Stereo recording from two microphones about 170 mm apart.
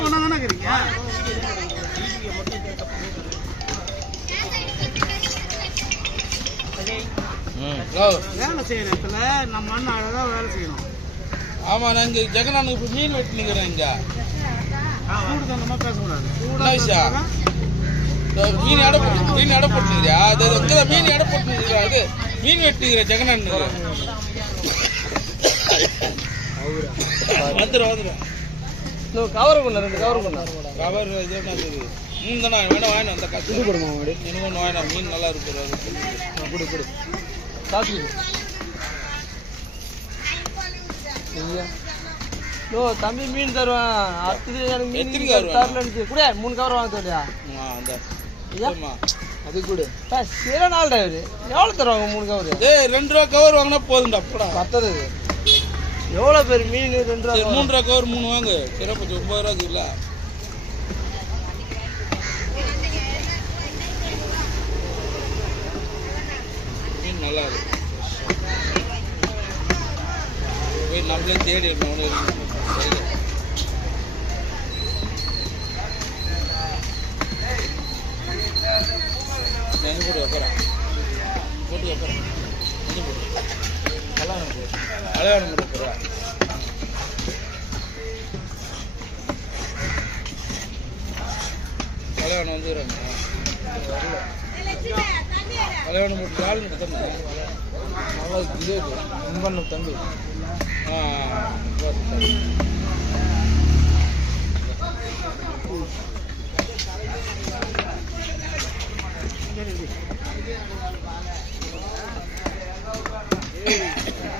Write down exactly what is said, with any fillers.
வேலை செய்யற இடத்துல நம்ம அண்ணன் அழகா வேலை செய்யணும். ஆமா, நான் இங்க ஜெகன் இப்ப மீன் வெட்டி நிக்கிறேன். இங்க கூடுதலமா பேசக்கூடாது. மீன் எடை போட்டு மீன் எடை போட்டுக்கிறியா? அது மீன் எடை போட்டுக்கிறியா? அது மீன் வெட்டிக்கிற ஜெகன் வந்துடும் வந்துடும். கவர் பண்ண ரெண்டு கவர் பண்ண கவர் இது மீன் தானே வேணும். வாங்கினோம் அந்த காசு கொடுமா எனக்கு ஒன்று வாங்கினா மீன் நல்லா இருக்கிறாரு. கொடு கொடு காசு ஐயா. ஓ தம்பி மீன் தருவேன். அடுத்தது எனக்கு மீன் தரலன்னு கூட மூணு கவர் வாங்க சொல்லியா? அது கூட சில நாள் டிரைவர் எவ்வளோ தருவாங்க? மூணு கவர். ஏய் ரெண்டு ரூபா கவர் வாங்கினா போதும்டா. அப்படா பத்தது எவ்வளோ பேர் மீன்? ரெண்டு ரூபா மூணு ரூபா கவர் மூணு வாங்க. சிறப்பு ஒன்பது ரூபாய்க்கு இல்லை. மீன் நல்லா இருக்கு. போய் நம்மளே தேடி எடுக்கணும். நெஞ்சு போட்டு வைப்பறேன் போட்டு வைப்பறேன் நெஞ்சு போட்டு கல்யாணம் போடு கல்யாணம் போட்டு போகிறா. கல்யாணம் வந்துடுறாங்க. கல்யாணம் போட்டு ஆள் தம்பி நல்லா இது பண்ண தம்பி. ஆ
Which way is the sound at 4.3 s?
60° left (ahead or behind).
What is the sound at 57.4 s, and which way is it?
Speech, 45° left (ahead or behind).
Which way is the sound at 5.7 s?
55° left (ahead or behind).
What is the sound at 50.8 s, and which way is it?
Speech, 10° left (ahead or behind).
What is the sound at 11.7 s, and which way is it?
Speech, 40° left (ahead or behind).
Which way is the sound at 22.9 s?
45° left (ahead or behind).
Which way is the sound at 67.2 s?
50° left (ahead or behind).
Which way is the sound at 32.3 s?
50° left (ahead or behind).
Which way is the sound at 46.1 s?
5° left (ahead or behind).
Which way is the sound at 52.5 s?
45° left (ahead or behind).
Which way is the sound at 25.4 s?
45° left (ahead or behind).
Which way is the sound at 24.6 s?
45° left (ahead or behind).